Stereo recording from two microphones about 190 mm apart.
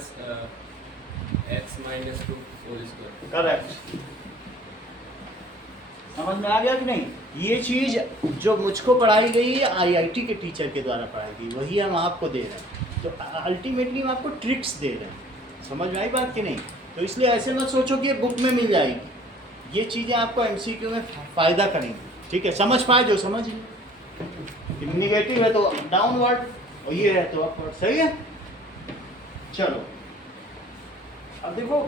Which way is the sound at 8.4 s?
10° right (ahead or behind).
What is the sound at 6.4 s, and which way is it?
A man's voice, 10° left (ahead or behind).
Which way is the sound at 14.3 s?
30° right (ahead or behind).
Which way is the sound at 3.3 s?
15° left (ahead or behind).